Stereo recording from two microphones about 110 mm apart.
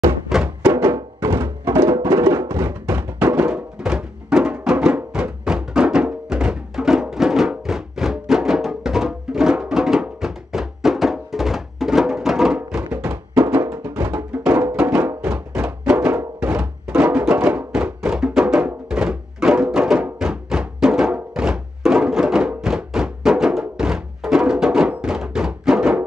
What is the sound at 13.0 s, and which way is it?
Music, 25° right (ahead or behind).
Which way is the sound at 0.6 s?
25° right (ahead or behind).